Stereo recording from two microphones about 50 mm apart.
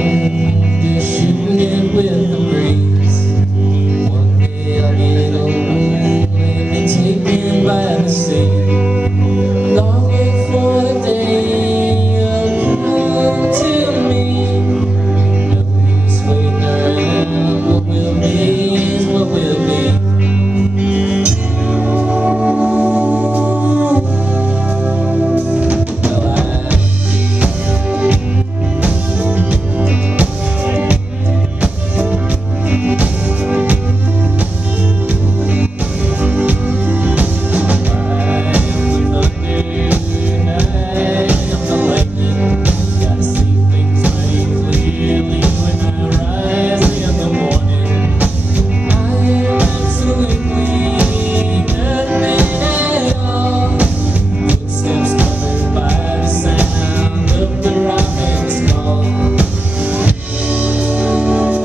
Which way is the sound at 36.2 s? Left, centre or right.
Right.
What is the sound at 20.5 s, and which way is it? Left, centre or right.
Music, right.